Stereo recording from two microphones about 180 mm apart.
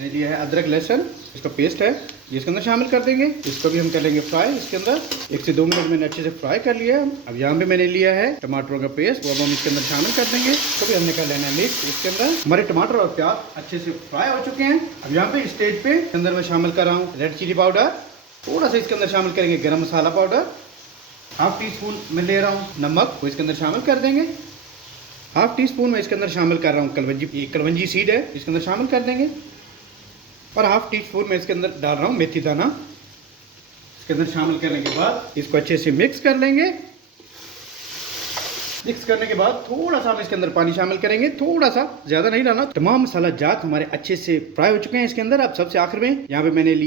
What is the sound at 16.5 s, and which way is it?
Speech, 65° right (ahead or behind).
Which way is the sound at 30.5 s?
60° right (ahead or behind).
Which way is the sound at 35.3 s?
60° right (ahead or behind).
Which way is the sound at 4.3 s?
60° right (ahead or behind).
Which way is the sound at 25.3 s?
60° right (ahead or behind).